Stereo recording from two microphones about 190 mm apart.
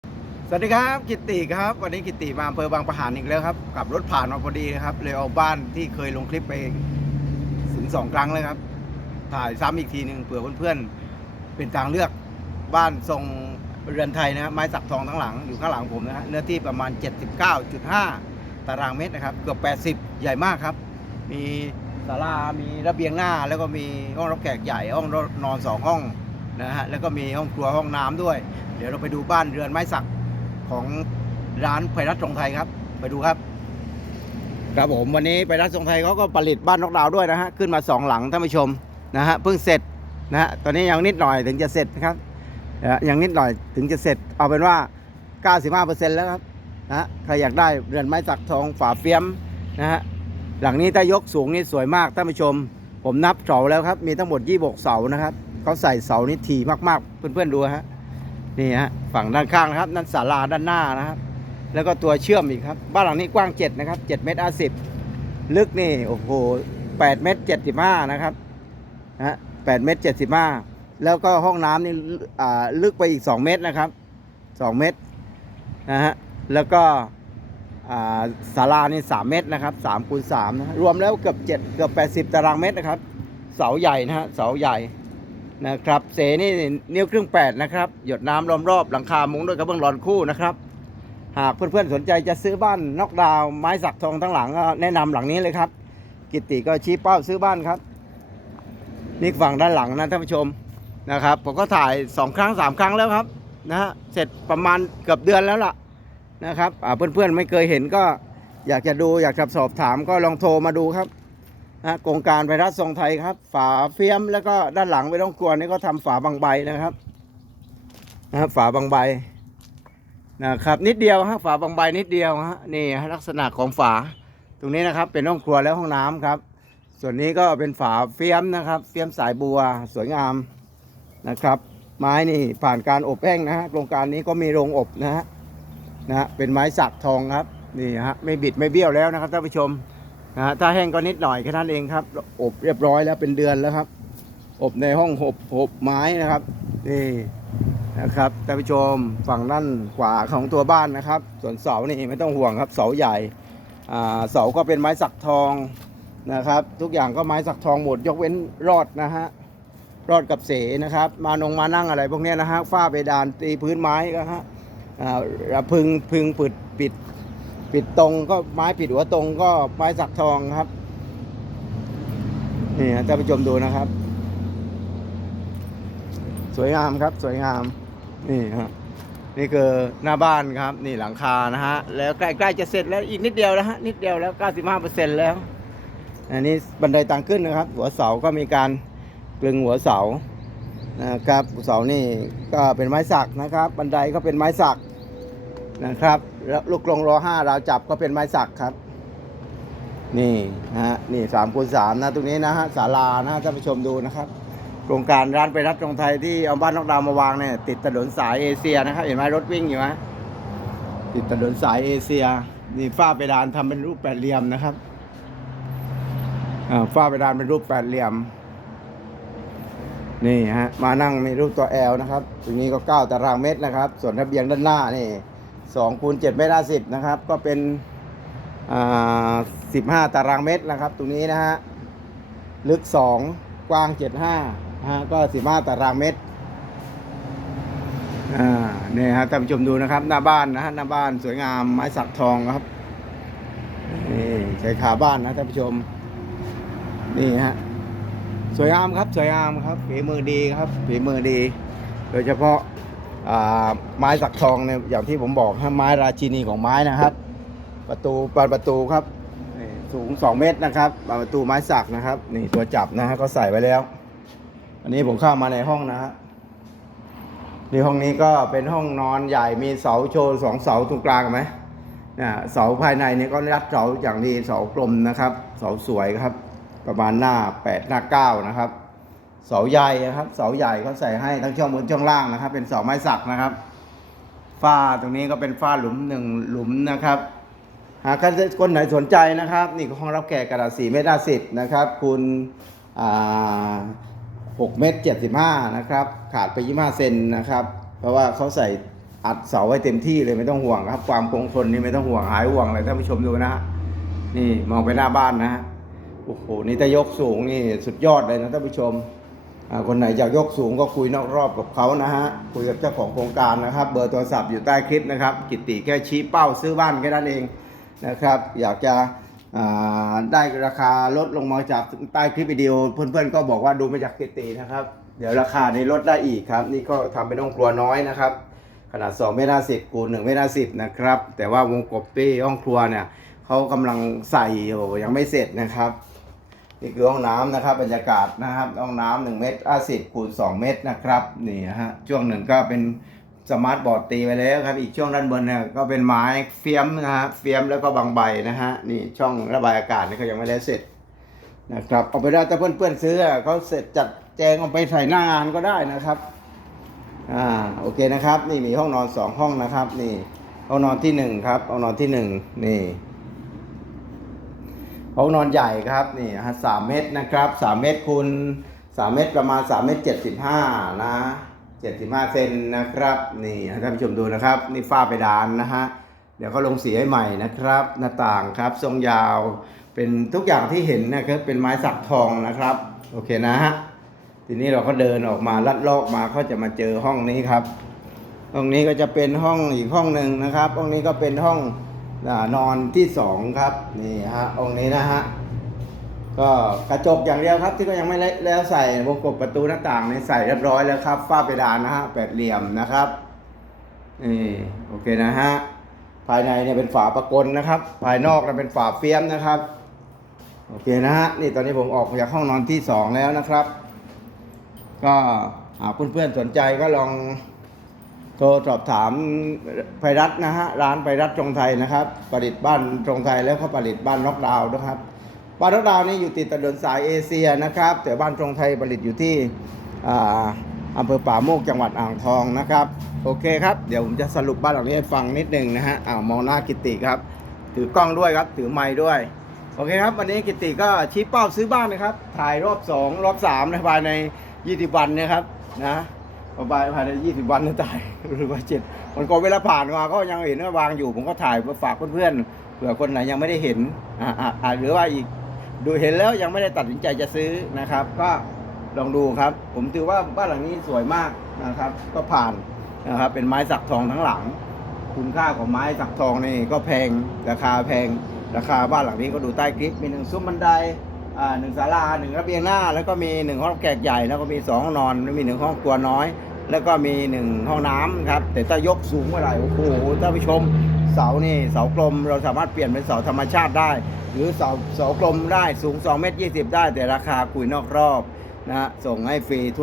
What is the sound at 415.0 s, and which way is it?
Speech, 30° right (ahead or behind).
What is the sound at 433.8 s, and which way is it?
Speech, 5° left (ahead or behind).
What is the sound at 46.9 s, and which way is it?
Speech, 15° right (ahead or behind).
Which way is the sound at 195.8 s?
10° right (ahead or behind).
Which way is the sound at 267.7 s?
15° right (ahead or behind).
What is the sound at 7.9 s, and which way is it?
Speech, centre (ahead or behind).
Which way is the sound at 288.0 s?
20° right (ahead or behind).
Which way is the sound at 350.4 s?
20° right (ahead or behind).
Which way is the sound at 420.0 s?
15° right (ahead or behind).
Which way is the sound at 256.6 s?
25° right (ahead or behind).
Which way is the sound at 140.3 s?
10° right (ahead or behind).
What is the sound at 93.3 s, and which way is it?
Speech, 15° right (ahead or behind).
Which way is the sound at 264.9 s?
25° right (ahead or behind).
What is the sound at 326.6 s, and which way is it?
Speech, 10° right (ahead or behind).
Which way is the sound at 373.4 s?
15° right (ahead or behind).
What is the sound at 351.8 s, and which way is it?
Speech, 25° right (ahead or behind).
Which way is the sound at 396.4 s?
25° right (ahead or behind).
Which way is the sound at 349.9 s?
5° right (ahead or behind).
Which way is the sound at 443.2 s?
10° left (ahead or behind).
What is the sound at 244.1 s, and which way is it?
Speech, 10° right (ahead or behind).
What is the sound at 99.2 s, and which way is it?
Speech, 15° right (ahead or behind).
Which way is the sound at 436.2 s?
25° left (ahead or behind).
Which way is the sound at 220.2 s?
10° right (ahead or behind).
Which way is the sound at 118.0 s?
10° right (ahead or behind).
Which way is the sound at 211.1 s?
25° right (ahead or behind).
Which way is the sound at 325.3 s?
15° right (ahead or behind).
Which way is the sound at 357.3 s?
15° right (ahead or behind).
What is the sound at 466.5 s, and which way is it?
Speech, 10° left (ahead or behind).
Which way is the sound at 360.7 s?
5° right (ahead or behind).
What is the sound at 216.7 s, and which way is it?
Speech, 35° right (ahead or behind).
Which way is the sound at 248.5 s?
30° right (ahead or behind).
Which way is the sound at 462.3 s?
15° left (ahead or behind).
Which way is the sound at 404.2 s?
10° right (ahead or behind).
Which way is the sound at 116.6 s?
10° right (ahead or behind).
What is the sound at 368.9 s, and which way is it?
Speech, 20° right (ahead or behind).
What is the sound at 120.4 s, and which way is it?
Speech, 10° right (ahead or behind).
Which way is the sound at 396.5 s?
20° right (ahead or behind).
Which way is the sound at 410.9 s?
15° right (ahead or behind).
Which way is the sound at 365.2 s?
10° right (ahead or behind).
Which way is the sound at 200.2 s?
25° right (ahead or behind).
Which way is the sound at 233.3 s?
20° right (ahead or behind).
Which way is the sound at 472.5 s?
15° left (ahead or behind).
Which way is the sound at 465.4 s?
10° left (ahead or behind).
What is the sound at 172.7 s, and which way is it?
A man's voice, 15° right (ahead or behind).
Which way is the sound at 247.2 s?
25° right (ahead or behind).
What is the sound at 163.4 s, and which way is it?
A man's voice, 15° right (ahead or behind).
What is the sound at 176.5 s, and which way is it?
A man's voice, 15° right (ahead or behind).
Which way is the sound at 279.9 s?
10° right (ahead or behind).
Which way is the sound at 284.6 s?
15° right (ahead or behind).